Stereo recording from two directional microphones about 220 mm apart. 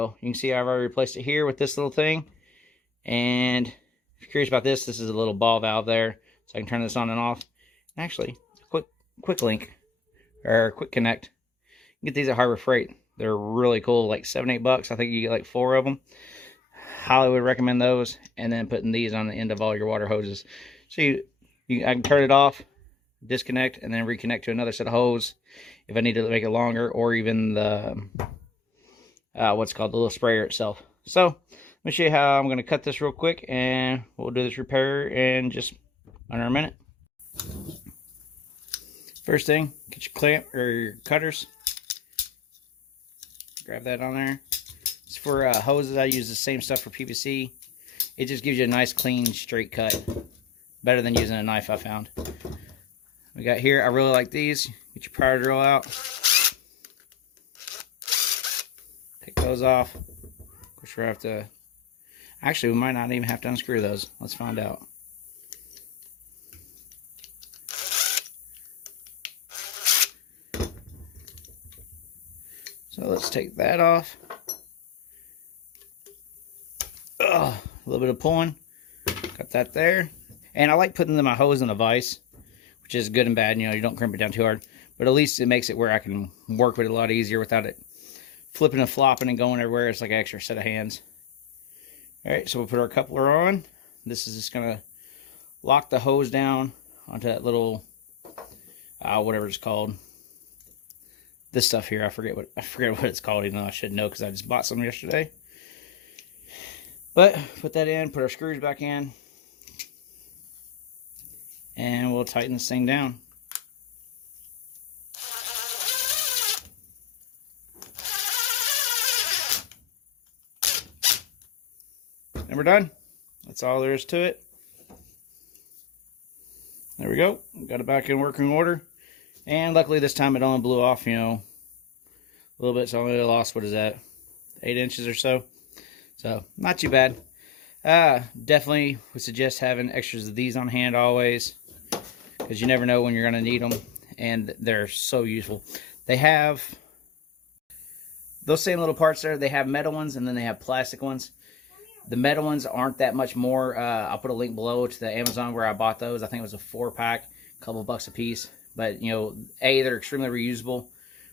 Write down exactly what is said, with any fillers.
So you can see I've already replaced it here with this little thing. And if you're curious about this, this is a little ball valve there. So I can turn this on and off. Actually, quick quick link, or quick connect. You get these at Harbor Freight. They're really cool, like seven, eight bucks. I think you get like four of them. Highly would recommend those. And then putting these on the end of all your water hoses. So you, you I can turn it off, disconnect, and then reconnect to another set of hose if I need to make it longer, or even the uh, what's called the little sprayer itself. So let me show you how I'm going to cut this real quick, and we'll do this repair in just under a minute. First thing, get your clamp or your cutters. Grab that on there. It's for uh, hoses. I use the same stuff for P V C. It just gives you a nice, clean, straight cut. Better than using a knife, I found. We got here, I really like these. Get your power drill out. Take those off. Of course, we'll have to... Actually, we might not even have to unscrew those. Let's find out. So let's take that off. Ugh, a little bit of pulling. Got that there. And I like putting my hose in a vise, which is good and bad. You know, you don't crimp it down too hard. But at least it makes it where I can work with it a lot easier without it flipping and flopping and going everywhere. It's like an extra set of hands. Alright, so we'll put our coupler on. This is just going to lock the hose down onto that little, uh, whatever it's called. This stuff here, I forget what I forget what it's called, even though I should know because I just bought some yesterday. But put that in, put our screws back in, and we'll tighten this thing down. And we're done. That's all there is to it. There we go. Got it back in working order. And luckily this time it only blew off, you know, a little bit. So I only lost, what is that, eight inches or so. So not too bad. Uh, definitely would suggest having extras of these on hand always, because you never know when you're going to need them. And they're so useful. They have those same little parts there. They have metal ones and then they have plastic ones. The metal ones aren't that much more. Uh, I'll put a link below to the Amazon where I bought those. I think it was a four pack, a couple bucks a piece. But, you know, A, they're extremely reusable.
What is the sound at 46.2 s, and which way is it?
Speech, 35° left (ahead or behind).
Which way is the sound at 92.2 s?
50° left (ahead or behind).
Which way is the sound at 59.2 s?
45° left (ahead or behind).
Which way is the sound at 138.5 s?
45° left (ahead or behind).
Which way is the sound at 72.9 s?
50° left (ahead or behind).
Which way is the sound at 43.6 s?
40° left (ahead or behind).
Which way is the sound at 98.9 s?
50° left (ahead or behind).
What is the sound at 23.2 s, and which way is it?
Speech, centre (ahead or behind).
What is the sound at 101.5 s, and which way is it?
Speech, 45° left (ahead or behind).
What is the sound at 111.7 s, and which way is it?
Speech, 50° left (ahead or behind).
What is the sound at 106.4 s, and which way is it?
Speech, 50° left (ahead or behind).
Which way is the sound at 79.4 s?
45° left (ahead or behind).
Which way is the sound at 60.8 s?
45° left (ahead or behind).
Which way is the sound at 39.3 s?
30° left (ahead or behind).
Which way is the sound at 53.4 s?
40° left (ahead or behind).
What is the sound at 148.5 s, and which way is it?
Speech, 5° left (ahead or behind).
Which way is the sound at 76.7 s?
45° left (ahead or behind).